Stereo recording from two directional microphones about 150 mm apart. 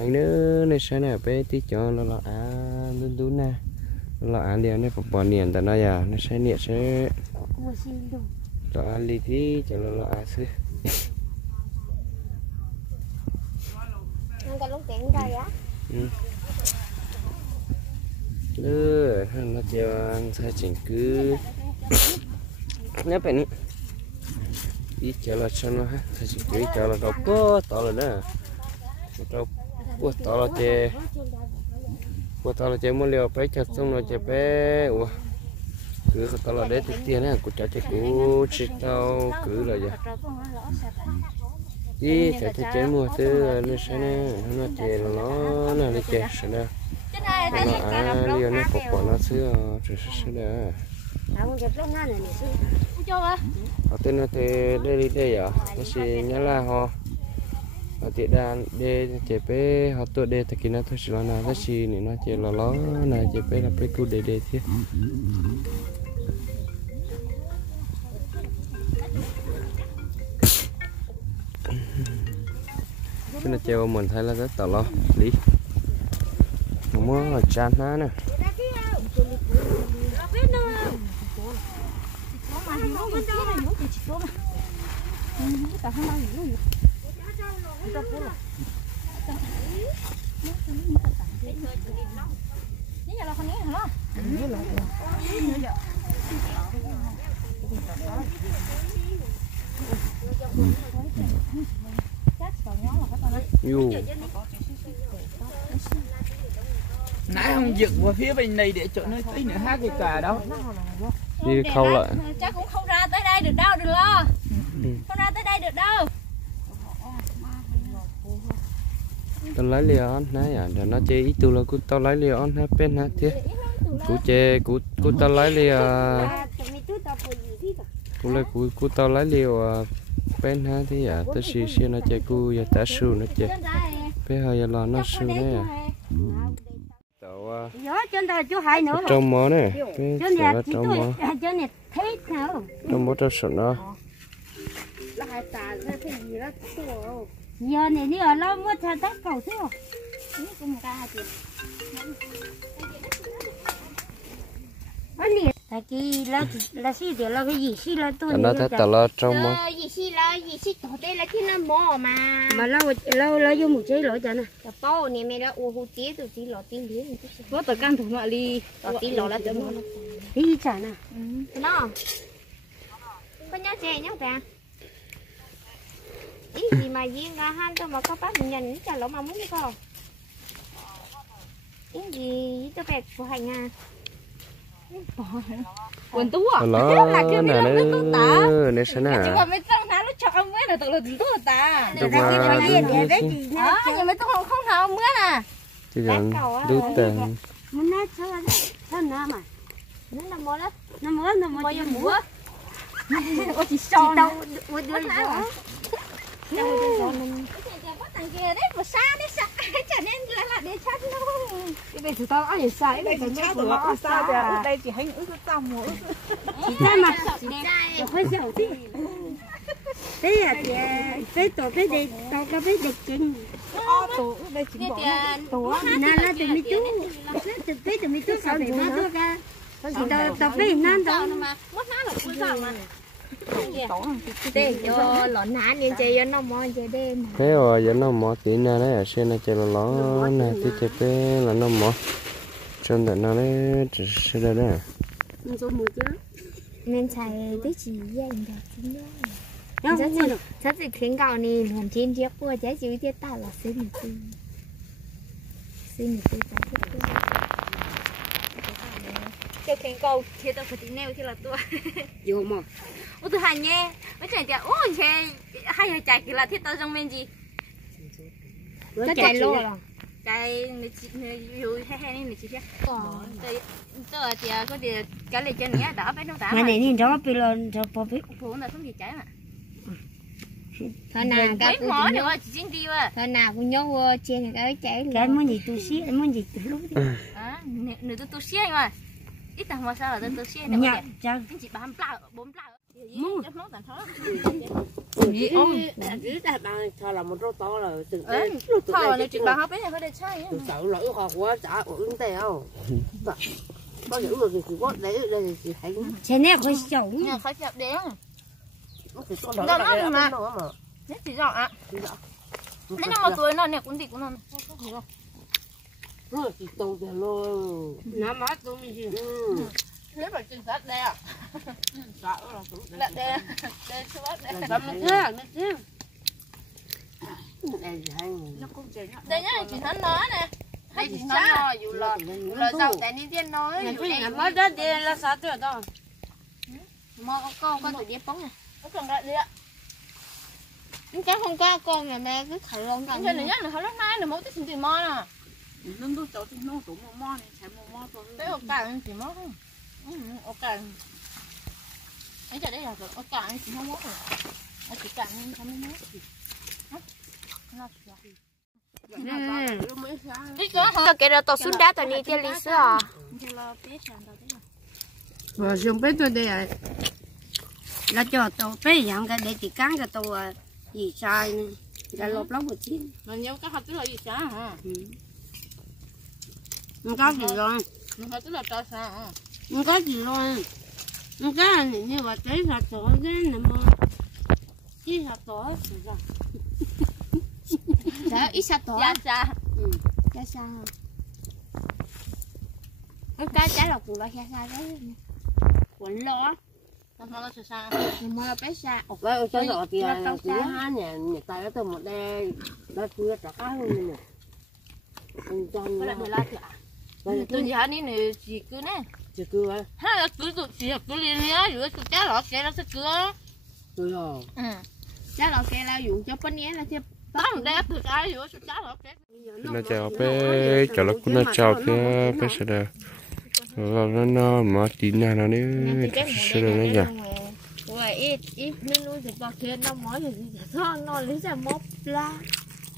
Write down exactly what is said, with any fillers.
nữa này sẽ này bé tí cho nó là à đun đun nè là à liền này bỏ niệm tại nó giờ nó sẽ niệm sẽ cho ăn đi tí cho nó là à xứ cái lúc tiền đây á ừ nó cho ăn sai chỉnh cứ nhớ phải nè đi chờ là cho nó ha sai chỉnh cứ chờ là đâu có tao là đó đâu ủa tao là chè ủa tao là chè mua liều bé chặt xong rồi chè bé ủa cứ tao là để tiền này của chả chè của chị tao cứ là vậy đi chả chè chè mua từ nó sẽ nè nó chè nó là nó chè sẽ nè nó à liều nó bọc bỏ nó xưa rồi sẽ nè ở tên nó thì đây đi đây à nó sẽ nhớ là họ ở tiệm đàn để chế bé họ tôi để thì nó thôi chỉ là nào cái gì này nó chỉ là nó này chế bé là bé cứ để để thế cái này treo mình thấy là rất tao lo đi không có là chán á nè nãy không dựng vào phía bên này để chỗ nơi tí nữa hát cái cả đâu đi khâu lại chắc cũng không ra tới đây được đâu đừng lo không ra tới đây được đâu tao lấy liền nãy à để nó chơi ít tu là tao lấy liền hết bên hết thế cú chơi cú cú tao lấy liền cú lấy cú cú tao lấy liền bên hết thế à tao xì xì nó chơi cú giờ ta sưu nó chơi bây giờ là nó sưu đấy à tao trong mỏ này cái là trong mỏ trong mỏ tao sụt nó giờ này đi ở lâu mới thay tắt cầu chứ tại cái là là gì thì là cái gì xí là tôi nó thấy tao là trong mỏ gì xí là gì xí tổ đây là cái nó mỏ mà mà lâu lâu lâu vô một chế lỗi cho nè tập bao này mày đã uống hút chế rồi tí lọ tiên điếc có tờ can thủ ngoại đi tí lọ là tớ mỏ đi chả nè nó có nhớ chè nhớ ra ý gì mà riêng ra han tôi mà có bác mình nhìn chả lỗ mà muốn không ý gì tôi bẹt của hành à quần tú à là nè nè nè sao nè chứ còn mấy con nó cho ông mới là tự là tú ta để đấy gì đó nhưng mấy con không thao mới nè chứ còn đứt tiền muốn nói sao là sao nữa mà nó là mồi đó nó mồi nó mồi vô mũi có chỉ son đâu một đứa nào đâu có thằng kia đấy mà xa đấy xa chả nên là là để chát đâu cái này chúng ta ăn gì xa cái này chúng ta tự ăn xa thì ở đây chỉ hay những cái tao mỗi chỉ ra mà chỉ hơi dẻo tí thế là thì cái tổ cái đây tao có biết được chừng tổ đây chỉ bỏ tổ na na từ mấy chú từ tới từ mấy chú sao để nó đưa ra tao tao biết nan đâu mà mất nó là cũng sao mà đây cho lợn nán như chơi cho nó mò chơi đêm thế rồi giờ nó mò tí nào đấy ở trên này chơi lò này tí chơi bé là nó mò trong đó nó đấy chỉ sẽ đây đấy nên做么子nên xài tí chỉ vậy được chính đó chắc gì chắc gì khiến cậu này hoàn trên chiếc qua trái chữ tiết ta là xin một tư xin một tư trái tiết cái khiến cậu kia tao phải nêu thì là tôi vô mà ô tôi hành nhé mấy chuyện tiệt ô chơi hay là chạy là thiết tao trong bên gì cái chạy luôn rồi cái này chỉ này rồi hay hay này chỉ biết cái tôi thì có thì cái này trên này đỡ phải nó đỡ mà này nhìn cho bị lên cho bỏ biết phụ là không gì cháy mà thôi nào cái mỏ nữa chỉ chính đi mà thôi nào cũng nhớ trên cái cháy cái món gì tôi xí món gì từ lúc à nửa tôi tôi xí mà ít thằng mà sao là tôi tôi xí này vậy chắc chỉ bám plau bám plau mua cho nó tàn thó gì ôi chỉ là bạn cho là một rô to là từng đấy thò này chỉ bà học biết là phải để chơi á sợ lỗi họ quá chả ứng tè không bao nhiêu người thì có đấy đây thì thấy trên này phải chậu nha phải chậu đéo đó nó mà nhất chỉ dọn ạ nên là một tuổi nó này cũng thì cũng nó nó chỉ tàu thì luôn nó mát tôi gì thế mà chân sát đây à sợ là cũng đây đây đây số đây làm nó thế nó thế đây hay nó cũng chơi đây nhá chỉ hắn nói nè hay chỉ hắn nói dù là là sao tại đi tiên nói là mất đất đi là sao tuyệt đâu mà con con tự đi bóng này nó còn lại đi ạ cái không có con nhà mẹ cứ khởi lông cái này nhá là họ lúc nay là mỗi cái chuyện gì mò nè nên tôi cháu thì nó tụng mò mò này chạy mò mò tôi đấy ở cả thì mò không ở cả ấy giờ đây là ở cả thì không mò rồi ở chỉ cả nên không mò nó cái đó tao xuống đá tao đi chơi lý sư à và xuống bếp tôi đây à là cho tao bếp dạng cái để chỉ cán cho tao gì sai nè là lột lóc một chín mà nhớ cái hộp tức là gì sai hả không có gì rồi không có tức là cho sao không có gì rồi không có này như vậy tới hạt tổ cái này mà chỉ hạt tổ rồi đó ít hạt tổ giá xa giá xa không cái trái lọc cũng là giá xa đấy quẩn lo nó nó sẽ xa nhưng mà bé xa ở đây cho rõ thì là thứ hai nhà nhà ta đã từ một đây đã chưa trả cá luôn nè anh cho nó lại là thì tôi giá ní này chỉ cứ nè chỉ cứ á ha là cứ tụi chỉ cứ liền nhá rồi tụi trái lọ kia nó sẽ cứ rồi rồi trái lọ kia là dùng cho bánh nhé là chứ tao đây tụi trái rồi tụi trái lọ kia nó chào bé chào lúc nó chào kia bé sẽ được rồi nó nó mà tí nào nó đấy sẽ được đấy nhỉ rồi ít ít menu thì bao kia nó nói là gì nó nó lấy ra mốc la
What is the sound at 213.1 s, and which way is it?
Speech, 55° left (ahead or behind).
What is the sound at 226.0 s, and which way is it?
Speech, 65° left (ahead or behind).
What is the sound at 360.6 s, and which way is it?
A woman's voice, 30° left (ahead or behind).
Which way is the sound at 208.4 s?
50° right (ahead or behind).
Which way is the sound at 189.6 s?
65° left (ahead or behind).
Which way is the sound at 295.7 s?
55° right (ahead or behind).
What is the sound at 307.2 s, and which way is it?
Speech, 20° left (ahead or behind).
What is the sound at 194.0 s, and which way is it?
Speech, 15° left (ahead or behind).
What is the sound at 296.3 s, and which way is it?
Speech, 60° right (ahead or behind).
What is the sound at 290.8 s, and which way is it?
Speech, 45° left (ahead or behind).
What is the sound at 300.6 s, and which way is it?
Speech, 45° right (ahead or behind).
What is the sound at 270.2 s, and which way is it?
Speech, 20° left (ahead or behind).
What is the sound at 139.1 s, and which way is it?
Speech, 45° left (ahead or behind).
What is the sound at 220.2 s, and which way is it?
Speech, 90° left.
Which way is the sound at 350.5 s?
25° right (ahead or behind).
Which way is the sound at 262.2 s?
30° left (ahead or behind).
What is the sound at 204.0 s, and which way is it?
Speech, 5° left (ahead or behind).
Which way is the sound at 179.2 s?
60° left (ahead or behind).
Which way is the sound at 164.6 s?
40° left (ahead or behind).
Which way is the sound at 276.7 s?
55° left (ahead or behind).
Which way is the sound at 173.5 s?
35° left (ahead or behind).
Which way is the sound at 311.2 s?
15° left (ahead or behind).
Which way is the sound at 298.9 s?
15° right (ahead or behind).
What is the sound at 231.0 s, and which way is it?
Speech, 35° left (ahead or behind).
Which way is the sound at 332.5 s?
20° left (ahead or behind).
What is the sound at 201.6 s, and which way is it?
Speech, 20° left (ahead or behind).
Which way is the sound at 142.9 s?
35° left (ahead or behind).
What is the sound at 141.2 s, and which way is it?
Speech, centre (ahead or behind).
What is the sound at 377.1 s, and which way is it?
Speech, 20° left (ahead or behind).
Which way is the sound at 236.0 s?
25° left (ahead or behind).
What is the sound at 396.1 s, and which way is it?
Speech, 60° left (ahead or behind).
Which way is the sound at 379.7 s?
30° left (ahead or behind).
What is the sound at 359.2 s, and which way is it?
Speech, 55° left (ahead or behind).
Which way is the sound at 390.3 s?
55° left (ahead or behind).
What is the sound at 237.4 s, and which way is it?
Speech, 30° left (ahead or behind).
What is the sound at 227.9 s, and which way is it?
Speech, 90° left.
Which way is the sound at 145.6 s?
5° left (ahead or behind).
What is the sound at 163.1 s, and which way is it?
Speech, centre (ahead or behind).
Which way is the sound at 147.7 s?
30° left (ahead or behind).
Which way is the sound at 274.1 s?
5° left (ahead or behind).